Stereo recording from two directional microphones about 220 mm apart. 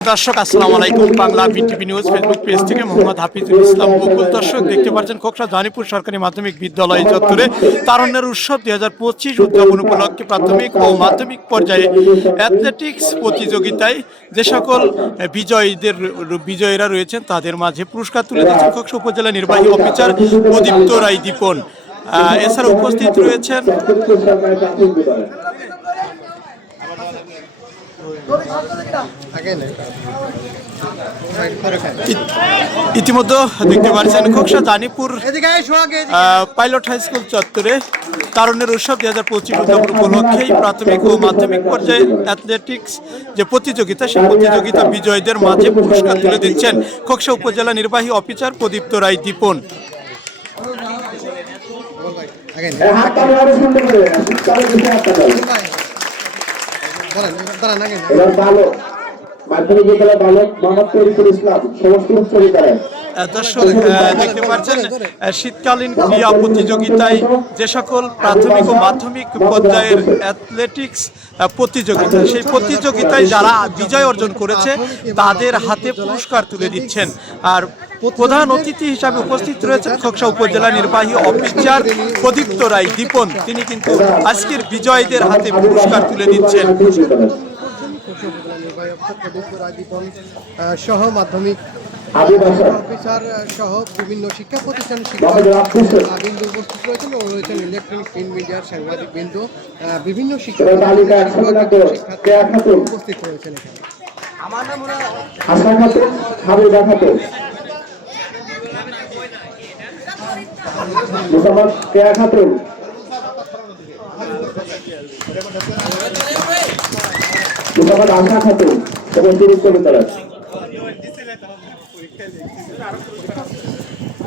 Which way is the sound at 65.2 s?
5° right (ahead or behind).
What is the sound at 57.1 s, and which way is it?
Speech, 45° right (ahead or behind).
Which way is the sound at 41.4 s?
Centre (ahead or behind).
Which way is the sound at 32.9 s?
Centre (ahead or behind).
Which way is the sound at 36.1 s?
Centre (ahead or behind).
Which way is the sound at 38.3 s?
5° right (ahead or behind).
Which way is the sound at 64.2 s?
40° right (ahead or behind).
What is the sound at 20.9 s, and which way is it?
Speech, centre (ahead or behind).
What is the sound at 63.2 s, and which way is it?
Speech, 5° right (ahead or behind).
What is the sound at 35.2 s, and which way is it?
A man's voice, 50° right (ahead or behind).